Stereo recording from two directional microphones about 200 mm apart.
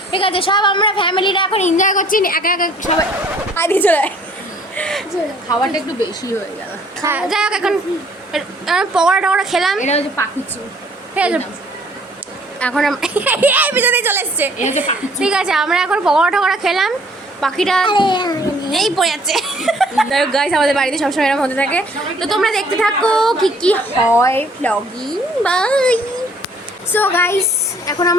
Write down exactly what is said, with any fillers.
ঠিক আছে, সব আমরা ফ্যামিলিরা এখন এনজয় করছি একা একা সবাই। আদি চলে খাবারটা একটু বেশি হয়ে গেল। হ্যাঁ যাই হোক, এখন পকোড়া টকোড়া খেলাম। এটা হচ্ছে পাকুচি, ঠিক আছে। এখন এই পিছনেই চলে এসছে, ঠিক আছে। আমরা এখন পকোড়া টকোড়া খেলাম, বাকিটা এই পড়ে যাচ্ছে। গাইস আমাদের বাড়িতে সবসময় এরকম হতে থাকে, তো তোমরা দেখতে থাকো কি কি হয় ব্লগিং। বাই। সো গাইস এখন আমরা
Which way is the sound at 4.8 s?
5° left (ahead or behind).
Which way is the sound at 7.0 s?
10° right (ahead or behind).